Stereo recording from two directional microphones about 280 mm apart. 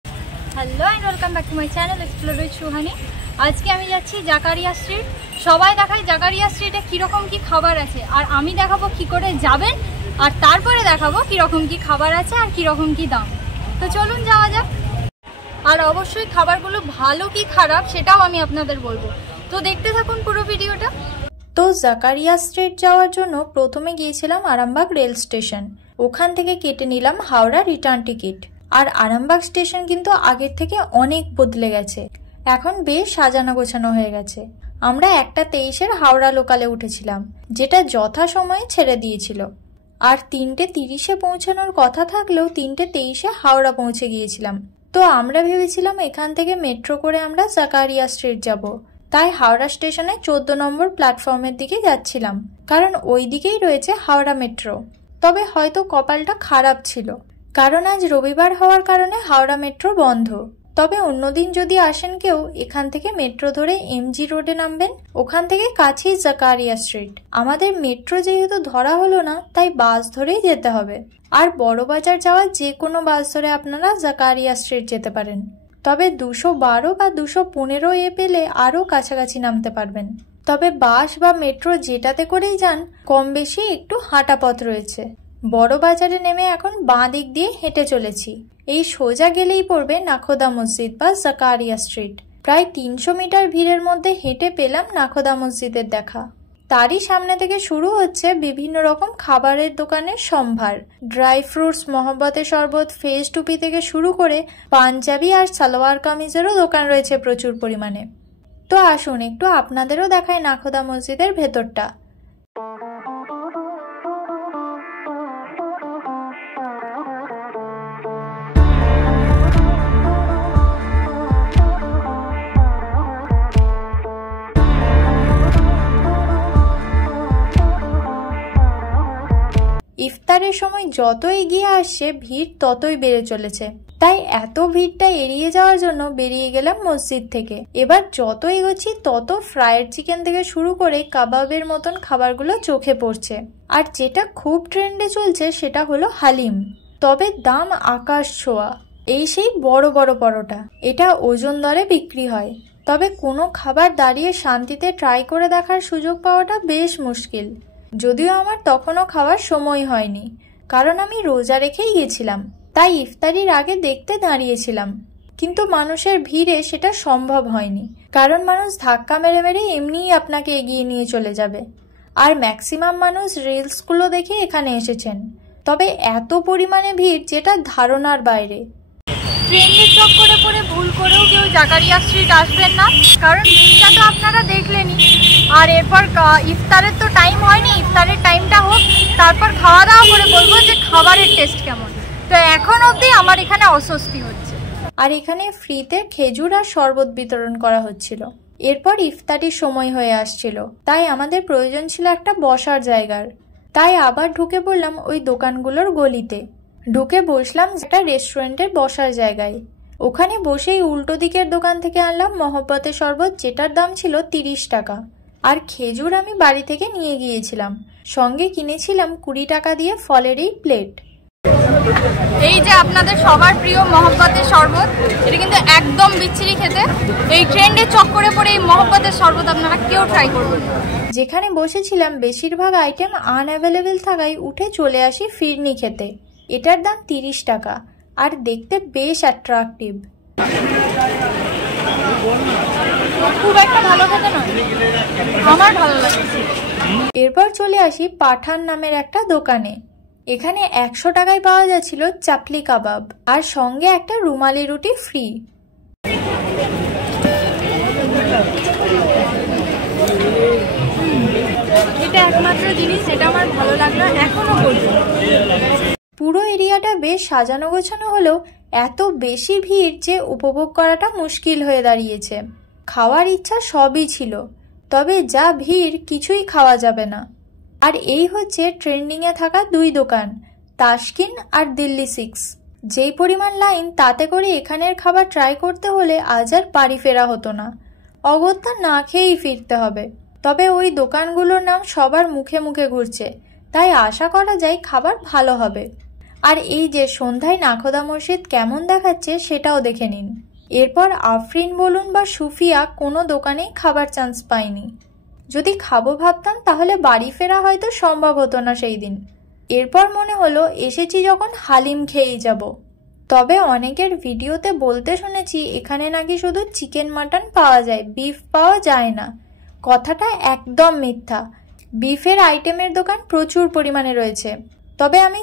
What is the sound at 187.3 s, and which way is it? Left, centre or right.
Speech, right.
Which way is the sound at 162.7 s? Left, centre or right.
Centre.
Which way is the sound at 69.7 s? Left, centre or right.
Centre.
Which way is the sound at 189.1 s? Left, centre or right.
Centre.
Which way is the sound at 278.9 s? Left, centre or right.
Centre.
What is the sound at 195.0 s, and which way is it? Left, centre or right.
A woman's voice, centre.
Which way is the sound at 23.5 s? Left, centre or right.
Centre.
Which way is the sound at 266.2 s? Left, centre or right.
Centre.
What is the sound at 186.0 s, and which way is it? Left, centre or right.
Vehicle, centre.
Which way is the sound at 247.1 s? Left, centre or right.
Centre.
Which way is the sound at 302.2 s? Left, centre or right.
Centre.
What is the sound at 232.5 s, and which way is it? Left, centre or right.
A woman's voice, centre.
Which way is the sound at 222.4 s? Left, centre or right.
Centre.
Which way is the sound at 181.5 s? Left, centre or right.
Centre.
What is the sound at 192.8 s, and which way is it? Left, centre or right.
Speech, centre.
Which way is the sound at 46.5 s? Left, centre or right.
Centre.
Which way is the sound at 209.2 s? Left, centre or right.
Centre.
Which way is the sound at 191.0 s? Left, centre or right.
Centre.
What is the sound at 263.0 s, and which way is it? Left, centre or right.
Speech, centre.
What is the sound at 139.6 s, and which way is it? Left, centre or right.
A woman's voice, centre.